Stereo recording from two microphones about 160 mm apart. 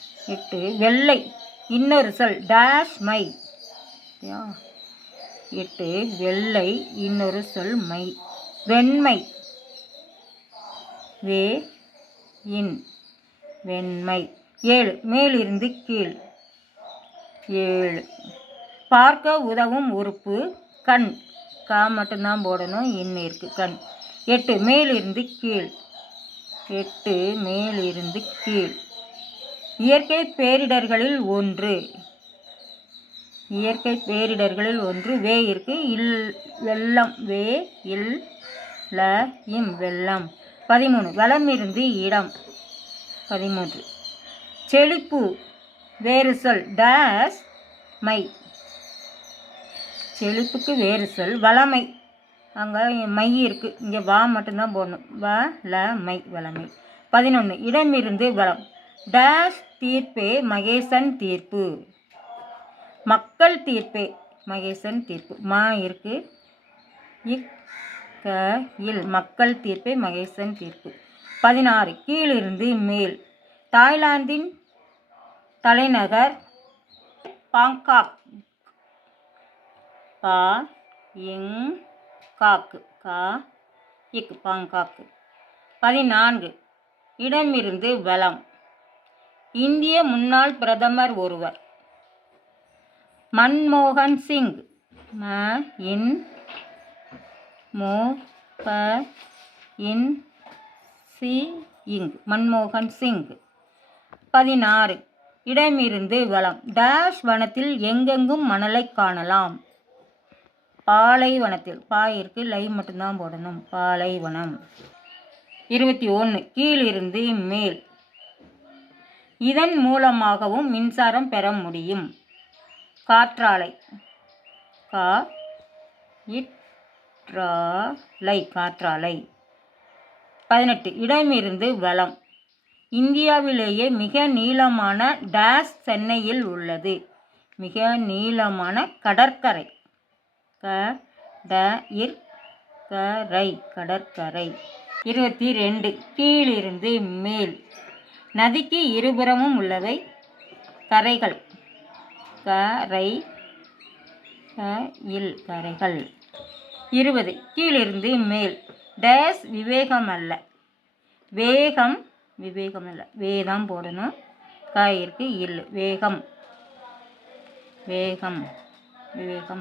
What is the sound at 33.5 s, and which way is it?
Speech, 10° right (ahead or behind).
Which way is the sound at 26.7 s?
10° right (ahead or behind).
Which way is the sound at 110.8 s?
15° right (ahead or behind).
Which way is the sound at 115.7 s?
5° right (ahead or behind).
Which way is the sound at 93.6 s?
10° right (ahead or behind).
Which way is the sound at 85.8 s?
15° right (ahead or behind).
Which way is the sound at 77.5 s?
15° right (ahead or behind).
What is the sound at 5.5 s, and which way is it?
Speech, 15° right (ahead or behind).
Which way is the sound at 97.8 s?
5° right (ahead or behind).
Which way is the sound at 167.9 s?
5° right (ahead or behind).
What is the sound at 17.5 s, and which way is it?
Speech, 10° right (ahead or behind).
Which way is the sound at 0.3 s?
10° right (ahead or behind).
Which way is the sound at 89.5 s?
15° right (ahead or behind).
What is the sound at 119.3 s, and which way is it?
Speech, 10° right (ahead or behind).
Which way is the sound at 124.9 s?
5° right (ahead or behind).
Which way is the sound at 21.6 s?
10° right (ahead or behind).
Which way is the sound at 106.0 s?
15° right (ahead or behind).